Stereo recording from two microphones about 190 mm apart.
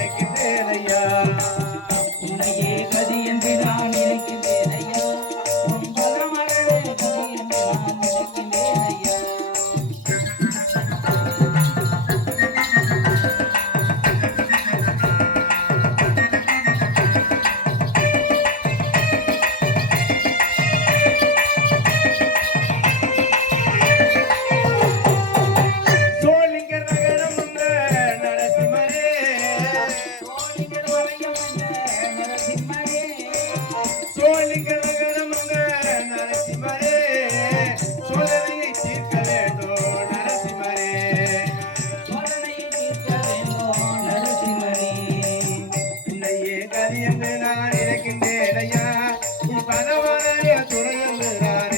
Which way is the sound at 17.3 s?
45° left (ahead or behind).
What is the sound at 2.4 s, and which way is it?
Music, 35° left (ahead or behind).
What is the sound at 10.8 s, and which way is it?
Music, 40° left (ahead or behind).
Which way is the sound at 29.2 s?
30° left (ahead or behind).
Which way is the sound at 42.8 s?
35° left (ahead or behind).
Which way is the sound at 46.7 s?
50° left (ahead or behind).